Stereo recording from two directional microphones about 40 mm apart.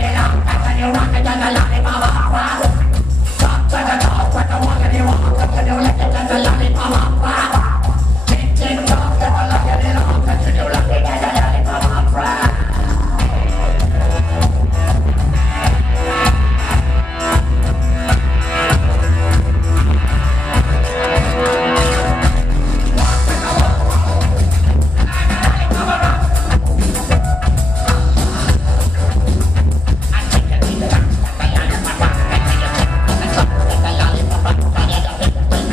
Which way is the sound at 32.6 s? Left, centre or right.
Left.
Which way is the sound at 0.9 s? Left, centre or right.
Left.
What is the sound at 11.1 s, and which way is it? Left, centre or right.
Music, centre.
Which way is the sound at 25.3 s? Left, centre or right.
Left.